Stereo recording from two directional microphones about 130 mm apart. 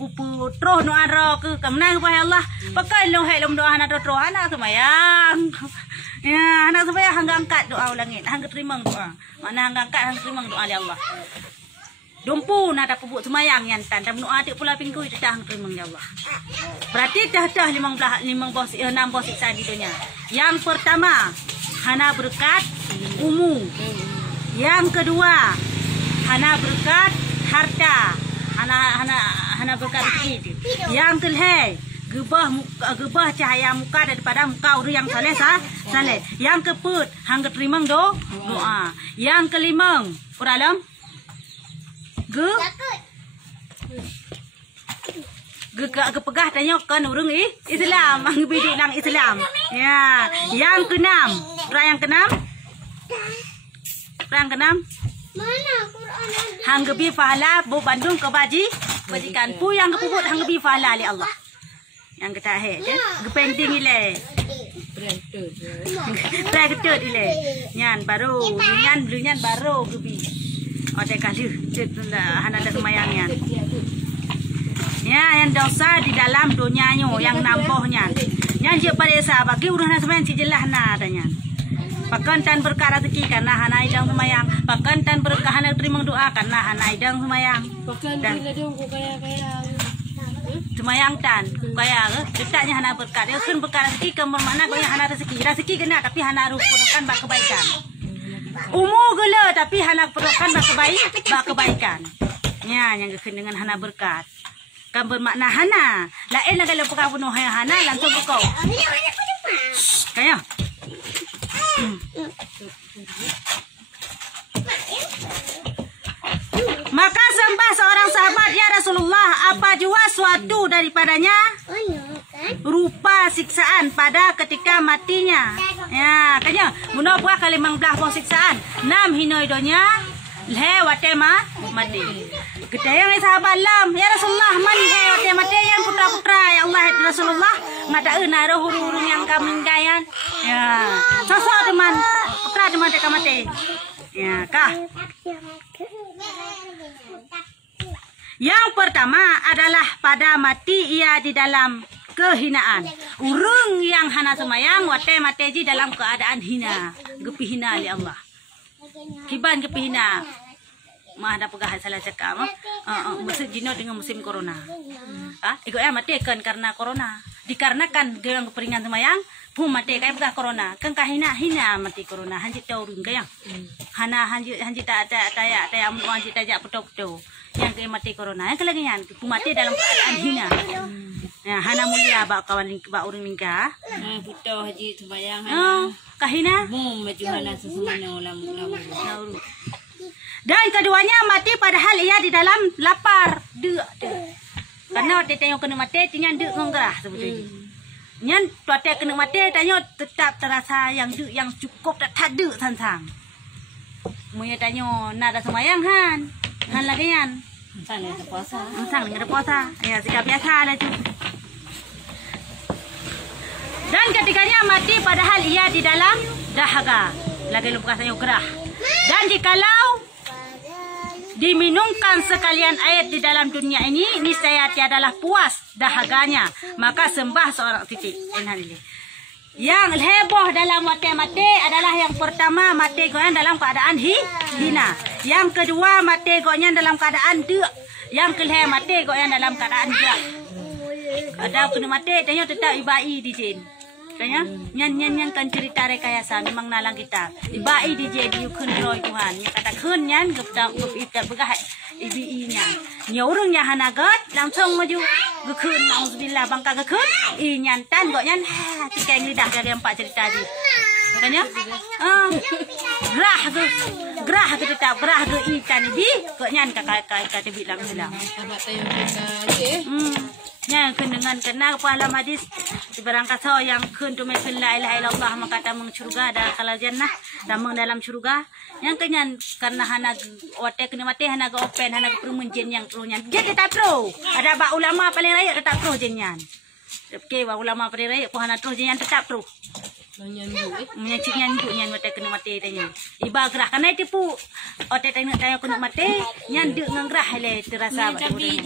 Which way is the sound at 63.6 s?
30° left (ahead or behind).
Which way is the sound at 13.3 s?
30° left (ahead or behind).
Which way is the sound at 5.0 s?
35° left (ahead or behind).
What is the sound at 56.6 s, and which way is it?
A woman's voice, 30° left (ahead or behind).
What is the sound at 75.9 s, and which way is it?
Speech, 25° left (ahead or behind).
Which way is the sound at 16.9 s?
25° left (ahead or behind).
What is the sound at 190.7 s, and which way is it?
A woman's voice, 30° left (ahead or behind).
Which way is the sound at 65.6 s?
15° left (ahead or behind).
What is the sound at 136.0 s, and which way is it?
A woman's voice, 30° left (ahead or behind).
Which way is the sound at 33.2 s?
30° left (ahead or behind).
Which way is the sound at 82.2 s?
30° left (ahead or behind).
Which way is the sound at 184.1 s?
20° left (ahead or behind).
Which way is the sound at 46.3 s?
35° left (ahead or behind).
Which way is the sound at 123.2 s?
25° left (ahead or behind).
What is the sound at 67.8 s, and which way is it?
A woman's voice, 25° left (ahead or behind).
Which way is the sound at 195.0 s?
35° left (ahead or behind).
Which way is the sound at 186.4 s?
30° left (ahead or behind).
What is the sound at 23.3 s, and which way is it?
Speech, 10° right (ahead or behind).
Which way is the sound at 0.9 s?
35° left (ahead or behind).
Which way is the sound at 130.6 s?
40° left (ahead or behind).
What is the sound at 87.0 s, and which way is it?
Speech, 30° left (ahead or behind).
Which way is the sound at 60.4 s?
35° left (ahead or behind).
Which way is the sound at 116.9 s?
30° left (ahead or behind).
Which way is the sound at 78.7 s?
30° left (ahead or behind).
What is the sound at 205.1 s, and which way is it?
Speech, 35° left (ahead or behind).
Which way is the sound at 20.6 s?
25° left (ahead or behind).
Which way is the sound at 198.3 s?
30° left (ahead or behind).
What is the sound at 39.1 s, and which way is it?
Speech, 35° left (ahead or behind).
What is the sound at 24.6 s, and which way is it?
Speech, 25° left (ahead or behind).